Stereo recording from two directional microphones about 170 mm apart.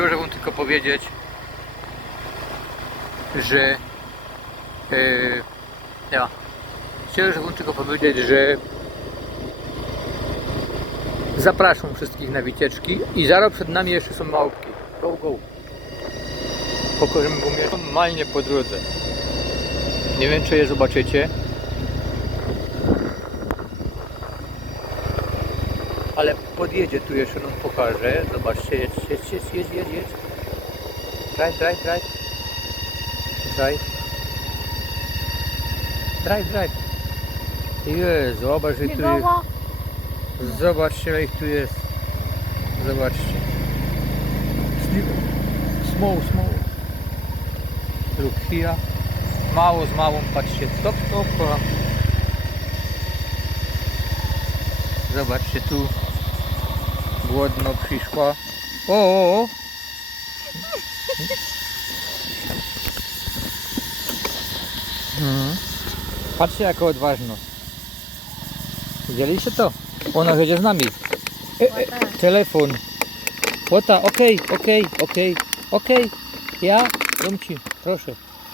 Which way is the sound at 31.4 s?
10° left (ahead or behind).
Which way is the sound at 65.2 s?
20° right (ahead or behind).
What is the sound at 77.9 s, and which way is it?
Speech, 45° right (ahead or behind).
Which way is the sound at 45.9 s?
45° left (ahead or behind).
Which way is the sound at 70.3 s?
30° right (ahead or behind).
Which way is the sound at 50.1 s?
50° left (ahead or behind).